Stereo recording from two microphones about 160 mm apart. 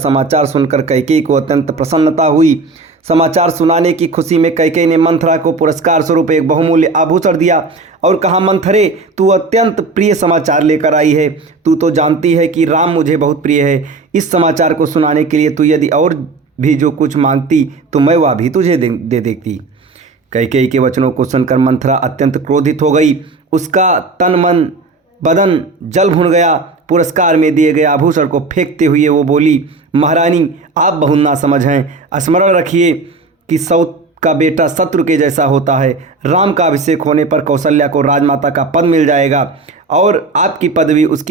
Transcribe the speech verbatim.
समाचार सुनकर कैकेयी को अत्यंत प्रसन्नता हुई। समाचार सुनाने की खुशी में कैकेयी ने मंथरा को पुरस्कार स्वरूप एक बहुमूल्य आभूषण दिया और कहा, मंथरे तू अत्यंत प्रिय समाचार लेकर आई है। तू तो जानती है कि राम मुझे बहुत प्रिय है। इस समाचार को सुनाने के लिए तू यदि और भी जो कुछ मांगती तो मैं वह भी तुझे दे, दे देती। कैकेयी के वचनों को सुनकर मंथरा अत्यंत क्रोधित हो गई। उसका तन मन बदन जल भुन गया। पुरस्कार में दिए गए आभूषण को फेंकते हुए वो बोली, महारानी आप बहुत नासमझ हैं। स्मरण रखिए कि सौत का बेटा शत्रु के जैसा होता है। राम का अभिषेक होने पर कौशल्या को राजमाता का पद मिल जाएगा और आपकी पदवी उसकी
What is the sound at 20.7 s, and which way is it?
Speech, 50° right (ahead or behind).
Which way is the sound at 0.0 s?
40° right (ahead or behind).